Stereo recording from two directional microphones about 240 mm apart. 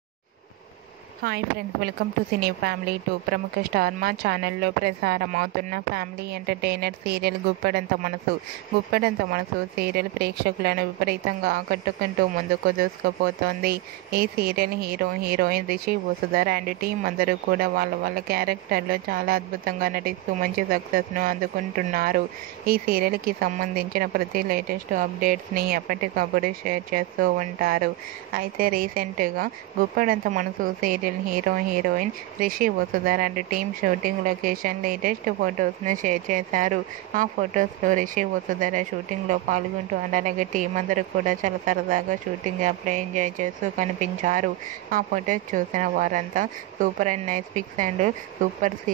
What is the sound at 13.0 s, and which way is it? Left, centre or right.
A woman's voice, right.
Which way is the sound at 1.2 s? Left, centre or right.
Right.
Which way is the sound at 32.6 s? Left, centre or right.
Right.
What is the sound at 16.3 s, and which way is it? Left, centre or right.
Speech, right.